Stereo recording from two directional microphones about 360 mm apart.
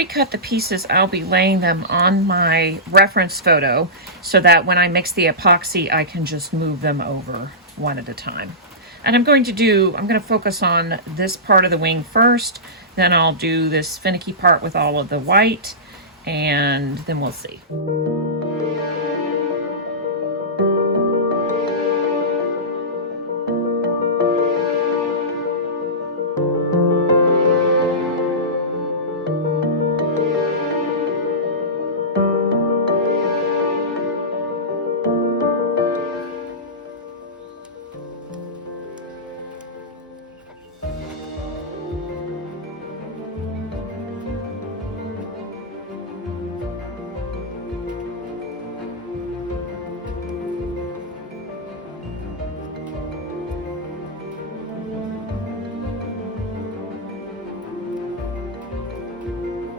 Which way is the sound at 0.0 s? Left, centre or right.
Right.